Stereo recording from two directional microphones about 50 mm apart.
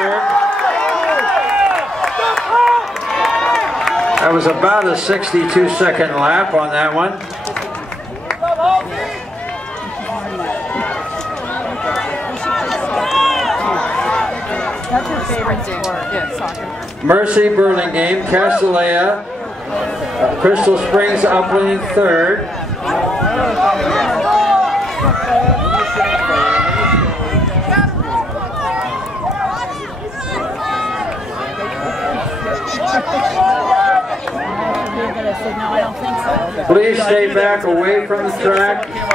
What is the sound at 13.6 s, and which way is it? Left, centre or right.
Run, centre.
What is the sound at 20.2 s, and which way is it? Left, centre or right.
A man's voice, right.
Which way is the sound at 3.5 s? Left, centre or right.
Centre.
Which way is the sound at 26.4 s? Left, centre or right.
Centre.